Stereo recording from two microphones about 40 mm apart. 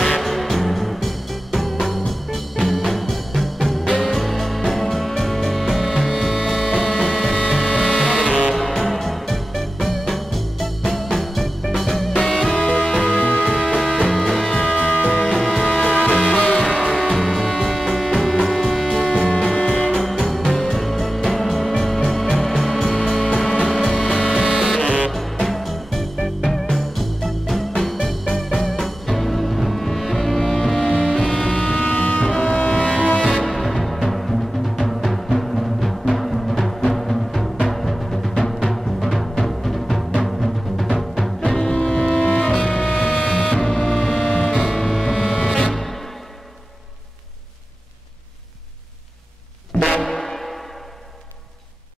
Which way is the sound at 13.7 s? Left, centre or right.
Left.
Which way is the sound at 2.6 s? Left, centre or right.
Centre.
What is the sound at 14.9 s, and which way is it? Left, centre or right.
Music, left.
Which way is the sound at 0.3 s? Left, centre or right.
Centre.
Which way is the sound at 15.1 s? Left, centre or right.
Left.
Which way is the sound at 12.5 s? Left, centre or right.
Left.